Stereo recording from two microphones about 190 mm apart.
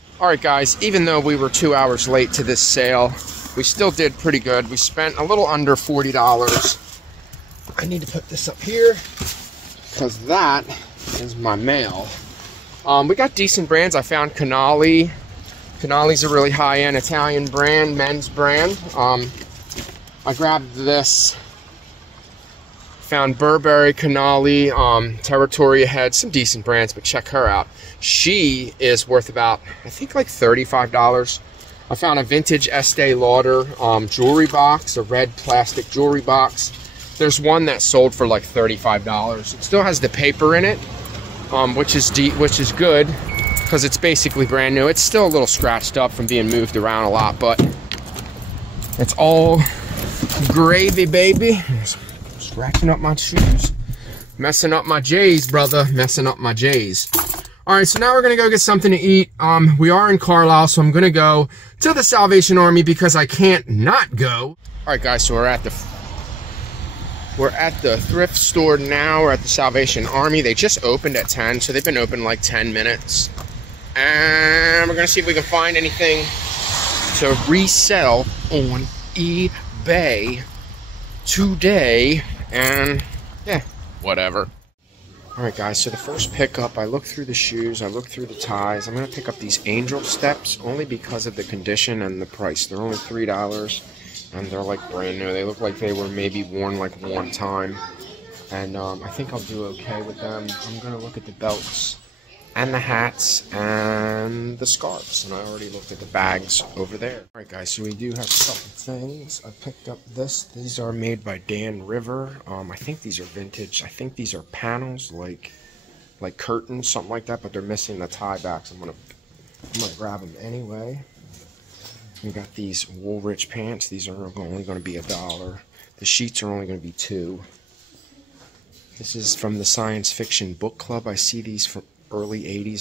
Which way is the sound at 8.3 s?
40° left (ahead or behind).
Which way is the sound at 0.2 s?
5° right (ahead or behind).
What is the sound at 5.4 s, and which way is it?
Speech, 15° left (ahead or behind).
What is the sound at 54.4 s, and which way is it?
Speech, 10° right (ahead or behind).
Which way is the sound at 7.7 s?
25° left (ahead or behind).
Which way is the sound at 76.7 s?
15° left (ahead or behind).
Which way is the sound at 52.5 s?
45° right (ahead or behind).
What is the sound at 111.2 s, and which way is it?
Speech, 5° right (ahead or behind).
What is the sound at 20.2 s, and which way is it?
Speech, 25° left (ahead or behind).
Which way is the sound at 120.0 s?
15° left (ahead or behind).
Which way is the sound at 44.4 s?
5° right (ahead or behind).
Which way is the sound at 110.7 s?
15° left (ahead or behind).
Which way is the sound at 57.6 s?
Centre (ahead or behind).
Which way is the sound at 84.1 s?
5° right (ahead or behind).